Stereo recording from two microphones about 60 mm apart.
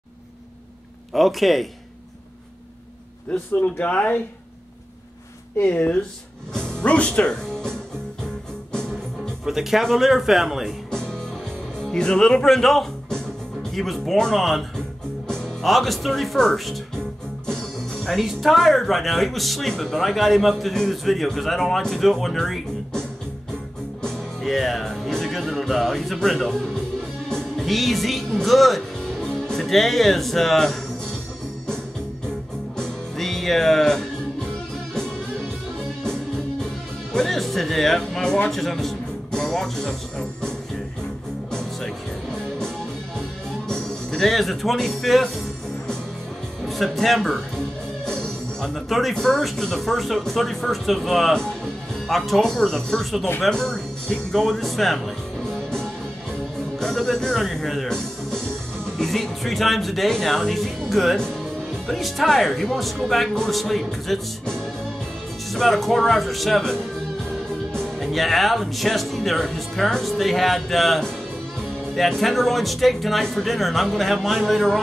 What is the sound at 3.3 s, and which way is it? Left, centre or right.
Speech, left.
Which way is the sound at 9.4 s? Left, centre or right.
Centre.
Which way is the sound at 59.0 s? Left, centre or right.
Centre.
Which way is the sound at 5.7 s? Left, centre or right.
Left.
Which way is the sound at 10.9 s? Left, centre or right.
Centre.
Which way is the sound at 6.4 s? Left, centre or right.
Centre.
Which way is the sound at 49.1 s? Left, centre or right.
Centre.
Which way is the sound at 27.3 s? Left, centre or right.
Centre.